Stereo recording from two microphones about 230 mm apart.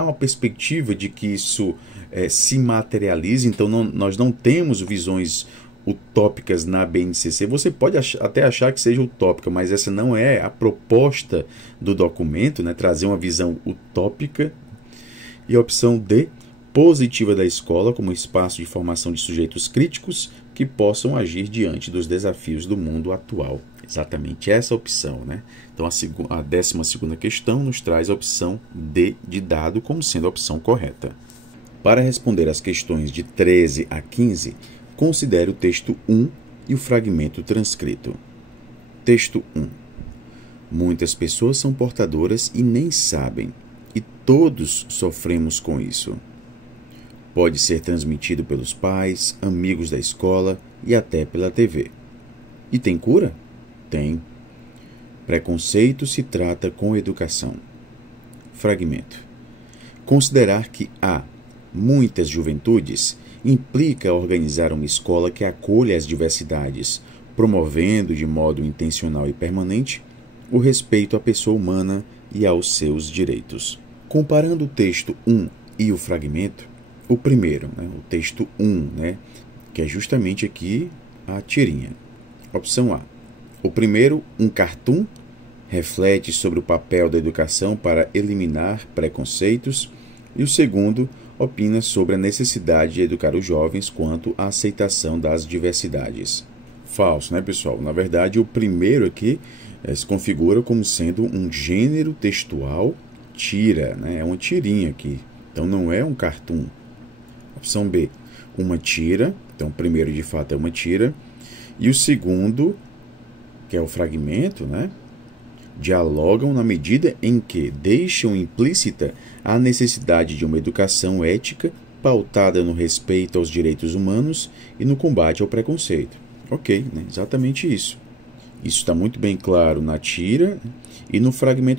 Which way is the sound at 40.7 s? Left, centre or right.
Right.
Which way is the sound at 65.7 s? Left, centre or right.
Right.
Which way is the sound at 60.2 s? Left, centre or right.
Right.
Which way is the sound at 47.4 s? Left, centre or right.
Right.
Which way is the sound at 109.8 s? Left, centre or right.
Right.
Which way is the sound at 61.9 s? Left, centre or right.
Right.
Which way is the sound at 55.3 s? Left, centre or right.
Right.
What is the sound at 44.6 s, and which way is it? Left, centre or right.
Speech, right.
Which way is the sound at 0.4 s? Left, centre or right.
Right.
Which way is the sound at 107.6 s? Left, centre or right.
Right.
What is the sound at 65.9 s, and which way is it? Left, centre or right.
Speech, right.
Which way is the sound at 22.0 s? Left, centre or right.
Right.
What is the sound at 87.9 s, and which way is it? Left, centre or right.
Speech, right.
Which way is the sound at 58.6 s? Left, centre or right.
Right.